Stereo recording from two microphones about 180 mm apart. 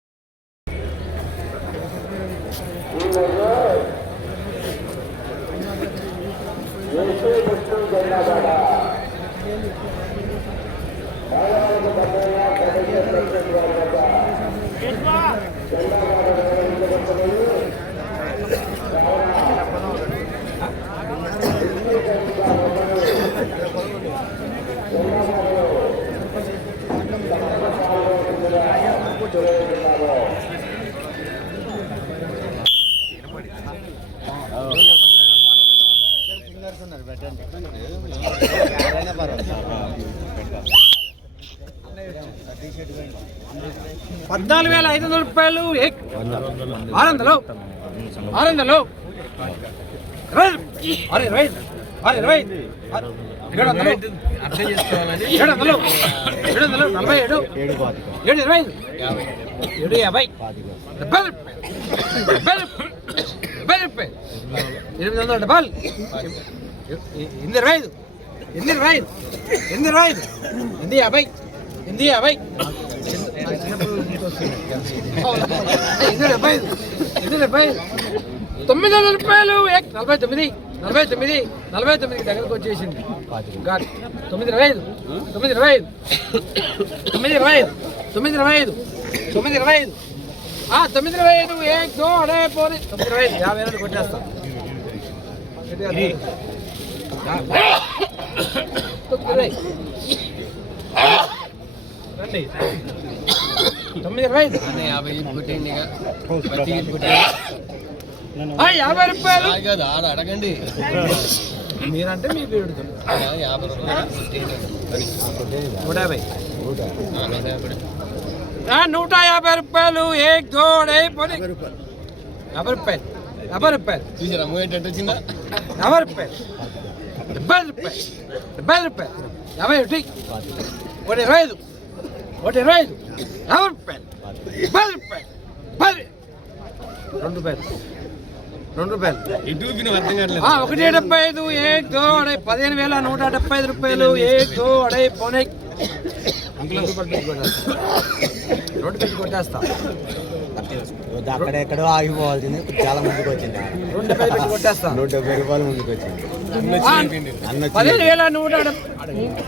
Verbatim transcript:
పద్నాలుగు వేల ఐదు వందల రూపాయలు ఆరు వందలు ఆరు వందలు అరే ఇరవై అరే ఇరవై ఏడు వందలు ఏడు వందలు ఏడు వందలు నలభై ఏడు ఏడు ఇరవై ఏడు యాభై డెబ్బై డెబ్బై డెబ్బై రూపాయలు ఎనిమిది వందల డెబ్బై ఎనిమిది ఇరవై ఐదు ఎనిమిది ఇరవై ఐదు ఎనిమిది ఇరవై ఐదు ఎనిమిది యాభై ఎనిమిది యాభై ఎనిమిది డెబ్బై ఐదు ఎనిమిది డెబ్బై ఐదు తొమ్మిది వందల రూపాయలు నలభై తొమ్మిది నలభై తొమ్మిది నలభై తొమ్మిది దగ్గరకు వచ్చేసింది తొమ్మిది ఇరవై ఐదు తొమ్మిది ఇరవై ఐదు తొమ్మిది ఇరవై ఐదు తొమ్మిది ఇరవై ఐదు తొమ్మిది ఇరవై ఐదు తొమ్మిది ఇరవై ఐదు ఏదో అడే పోనీ తొమ్మిది ఇరవై ఐదు యాభై ఐదు కొట్టేస్తాం రండి తొమ్మిది ఇరవై ఐదు యాభై యాభై రూపాయలు ఆడ అడగండి మీరంటే మీ పేరు యాభై నూట యాభై నూట యాభై రూపాయలు ఏక్ జోడే పోనీ యాభై రూపాయలు యాభై రూపాయలు యాభై రూపాయలు డెబ్బై రూపాయలు డెబ్బై రూపాయలు యాభై ఒకటి ఒకటి ఇరవై ఐదు ఒకటి ఇరవై ఐదు యాభై రూపాయలు డెబ్బై రూపాయలు పది రెండు రూపాయలు రెండు రూపాయలు ఒకటి డెబ్బై ఐదు ఏక్ దో అడై పదిహేను వేల నూట డెబ్బై ఐదు రూపాయలు ఏక్ దో అడై పోనీ రోడ్డు పెట్టి కొట్టేస్తా అక్కడెక్కడో ఆగిపోవాల్సింది చాలా ముందుకు వచ్చింది రెండు పెట్టి కొట్టేస్తా నూట డెబ్బై రూపాయలు ముందుకు వచ్చింది పదిహేను వేల నూట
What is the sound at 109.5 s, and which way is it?
Speech, 35° left (ahead or behind).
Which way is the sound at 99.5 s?
45° right (ahead or behind).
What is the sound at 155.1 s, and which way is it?
Speech, 25° right (ahead or behind).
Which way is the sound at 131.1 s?
5° left (ahead or behind).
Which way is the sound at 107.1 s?
5° left (ahead or behind).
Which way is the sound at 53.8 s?
65° left (ahead or behind).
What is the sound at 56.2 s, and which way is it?
Speech, centre (ahead or behind).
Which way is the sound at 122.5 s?
5° left (ahead or behind).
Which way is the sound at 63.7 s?
5° right (ahead or behind).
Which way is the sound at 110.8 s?
60° left (ahead or behind).